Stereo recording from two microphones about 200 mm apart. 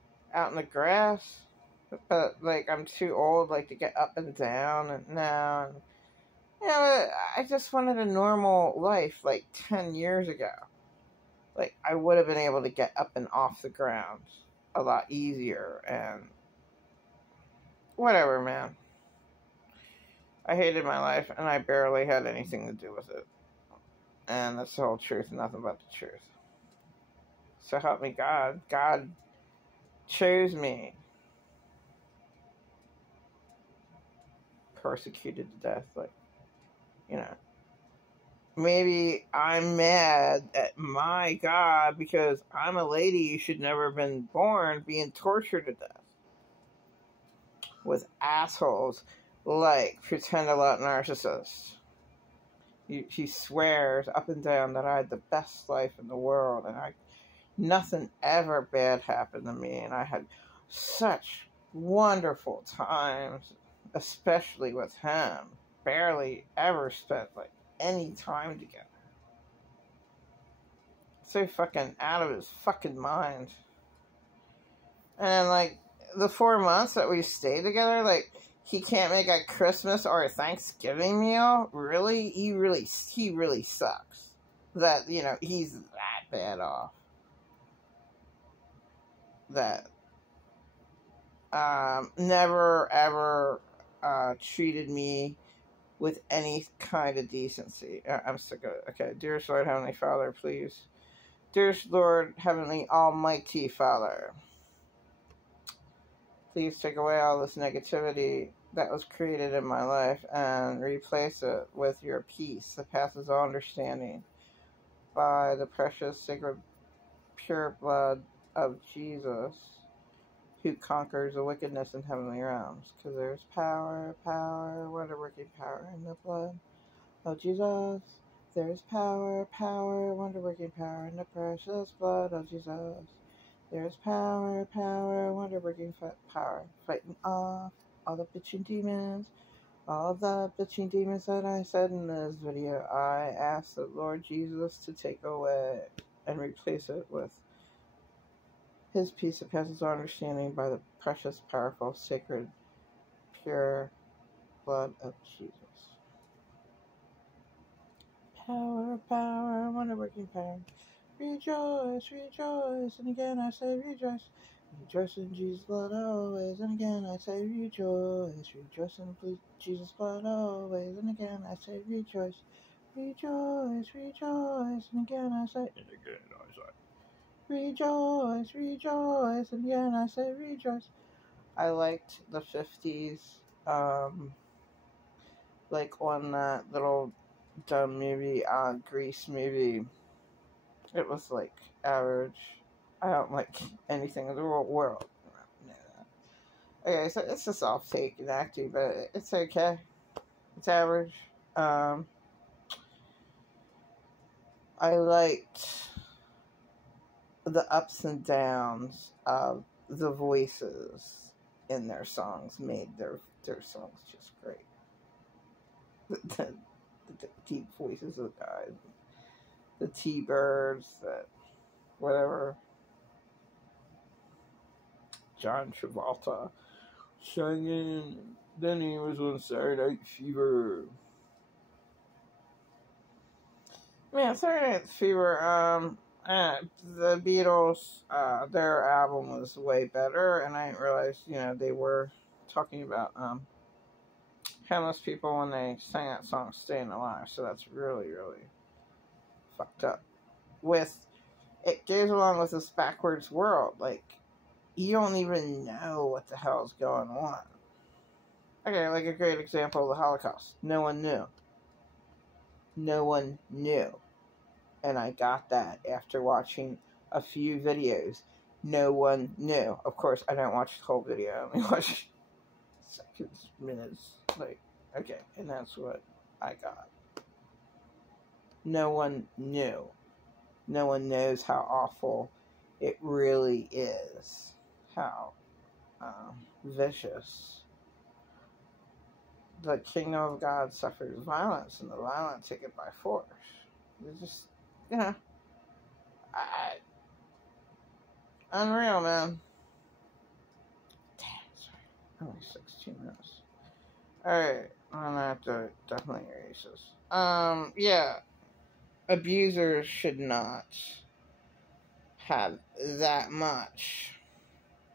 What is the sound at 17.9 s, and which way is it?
Speech, 10° left (ahead or behind).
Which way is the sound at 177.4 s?
15° left (ahead or behind).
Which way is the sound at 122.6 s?
Centre (ahead or behind).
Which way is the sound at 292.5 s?
10° left (ahead or behind).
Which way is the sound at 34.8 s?
10° left (ahead or behind).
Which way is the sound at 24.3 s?
10° left (ahead or behind).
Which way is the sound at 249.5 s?
10° left (ahead or behind).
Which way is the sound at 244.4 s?
10° left (ahead or behind).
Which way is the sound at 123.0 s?
10° left (ahead or behind).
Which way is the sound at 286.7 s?
10° left (ahead or behind).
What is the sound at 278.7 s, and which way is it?
Speech, 15° left (ahead or behind).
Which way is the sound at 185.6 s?
15° left (ahead or behind).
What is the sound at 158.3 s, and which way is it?
Speech, 15° left (ahead or behind).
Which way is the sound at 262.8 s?
15° left (ahead or behind).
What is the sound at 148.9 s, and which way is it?
Speech, 10° left (ahead or behind).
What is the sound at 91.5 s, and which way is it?
Speech, 10° left (ahead or behind).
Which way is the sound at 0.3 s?
10° left (ahead or behind).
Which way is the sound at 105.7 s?
10° left (ahead or behind).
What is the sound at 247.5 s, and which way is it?
Speech, 10° left (ahead or behind).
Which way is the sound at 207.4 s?
10° left (ahead or behind).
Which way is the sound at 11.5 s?
10° left (ahead or behind).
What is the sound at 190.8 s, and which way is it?
Speech, 10° left (ahead or behind).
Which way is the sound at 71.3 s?
10° left (ahead or behind).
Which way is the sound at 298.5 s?
15° left (ahead or behind).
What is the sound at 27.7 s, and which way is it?
Speech, 10° left (ahead or behind).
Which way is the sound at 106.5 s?
10° left (ahead or behind).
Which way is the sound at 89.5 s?
10° left (ahead or behind).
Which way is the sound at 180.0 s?
15° left (ahead or behind).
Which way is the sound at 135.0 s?
10° left (ahead or behind).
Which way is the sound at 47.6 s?
15° left (ahead or behind).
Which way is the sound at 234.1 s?
10° left (ahead or behind).